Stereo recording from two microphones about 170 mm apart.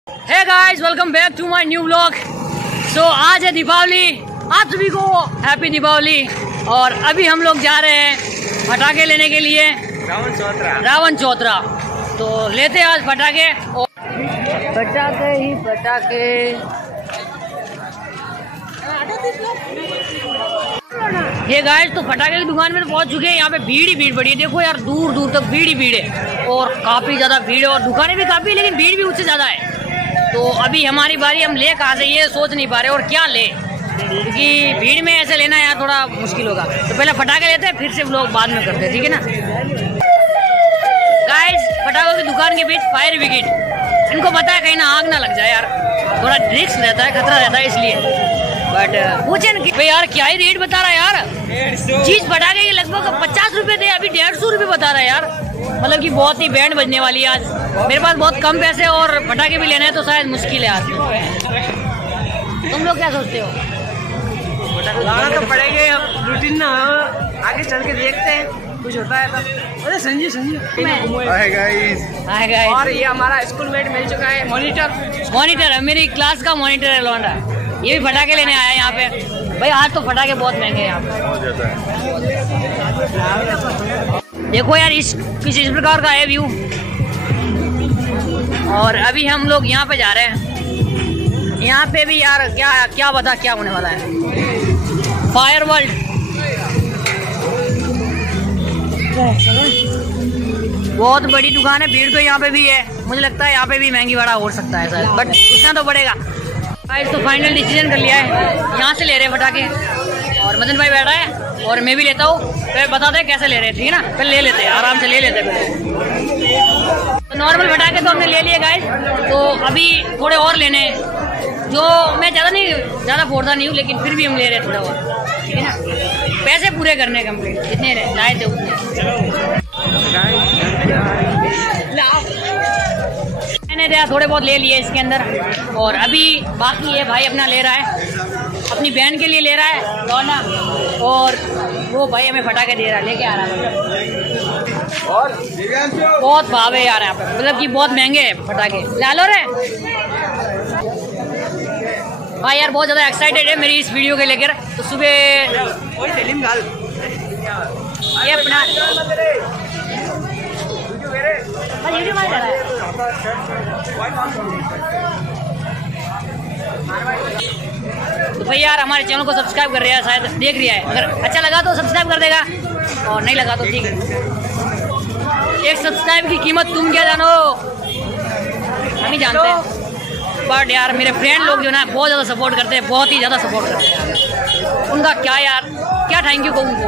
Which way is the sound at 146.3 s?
5° right (ahead or behind).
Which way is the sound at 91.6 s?
15° left (ahead or behind).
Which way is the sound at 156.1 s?
30° left (ahead or behind).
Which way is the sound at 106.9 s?
Centre (ahead or behind).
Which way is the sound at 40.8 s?
Centre (ahead or behind).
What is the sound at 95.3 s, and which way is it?
Speech, 35° left (ahead or behind).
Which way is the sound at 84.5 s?
5° right (ahead or behind).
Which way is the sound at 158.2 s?
5° right (ahead or behind).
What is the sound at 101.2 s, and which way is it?
A man's voice, 10° left (ahead or behind).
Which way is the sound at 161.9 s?
5° right (ahead or behind).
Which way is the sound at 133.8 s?
5° right (ahead or behind).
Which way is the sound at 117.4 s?
5° right (ahead or behind).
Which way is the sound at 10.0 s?
25° left (ahead or behind).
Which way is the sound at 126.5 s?
5° right (ahead or behind).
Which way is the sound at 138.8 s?
10° right (ahead or behind).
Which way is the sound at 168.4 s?
5° right (ahead or behind).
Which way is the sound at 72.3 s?
10° right (ahead or behind).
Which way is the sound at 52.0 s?
Centre (ahead or behind).